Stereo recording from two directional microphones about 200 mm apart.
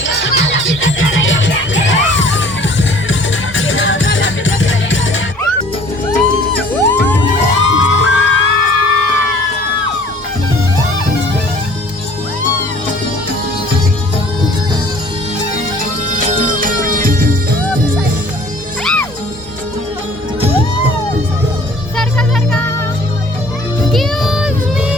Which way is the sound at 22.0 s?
5° left (ahead or behind).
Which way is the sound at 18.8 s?
5° left (ahead or behind).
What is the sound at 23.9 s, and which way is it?
Music, centre (ahead or behind).